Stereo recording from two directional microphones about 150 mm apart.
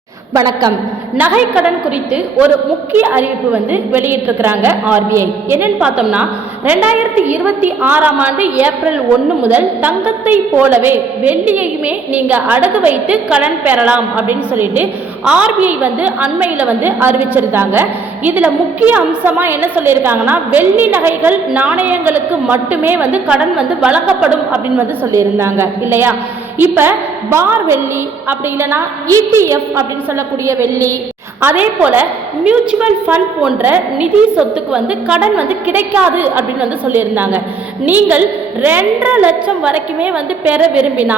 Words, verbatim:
வணக்கம். நகை கடன் குறித்து ஒரு முக்கிய அறிவிப்பு வந்து வெளியிட்டிருக்கிறாங்க ஆர்பிஐ. என்னன்னு பார்த்தோம்னா, ரெண்டாயிரத்தி இருபத்தி ஆறாம் ஆண்டு ஏப்ரல் ஒன்று முதல் தங்கத்தை போலவே வெள்ளியையுமே நீங்கள் அடகு வைத்து கடன் பெறலாம் அப்படின்னு சொல்லிட்டு ஆர்பிஐ வந்து அண்மையில் வந்து அறிவிச்சிருந்தாங்க. இதில் முக்கிய அம்சமாக என்ன சொல்லியிருக்காங்கன்னா, வெள்ளி நகைகள் நாணயங்களுக்கு மட்டுமே வந்து கடன் வந்து வழங்கப்படும் அப்படின்னு வந்து சொல்லியிருந்தாங்க இல்லையா. இப்போ பார் வெள்ளி அப்படி இல்லைன்னா இடிஎஃப் அப்படின்னு சொல்லக்கூடிய வெள்ளி, அதே போல மியூச்சுவல் ஃபண்ட் போன்ற நிதி சொத்துக்கு வந்து கடன் வந்து கிடைக்காது அப்படின்னு வந்து சொல்லியிருந்தாங்க. நீங்கள் ரெண்டரை லட்சம் வரைக்குமே வந்து பெற விரும்பினா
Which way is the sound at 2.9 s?
10° right (ahead or behind).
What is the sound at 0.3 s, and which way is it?
A woman's voice, 25° right (ahead or behind).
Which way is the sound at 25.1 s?
20° right (ahead or behind).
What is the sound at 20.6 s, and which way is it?
A woman's voice, 10° right (ahead or behind).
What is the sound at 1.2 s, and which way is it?
A woman's voice, 10° right (ahead or behind).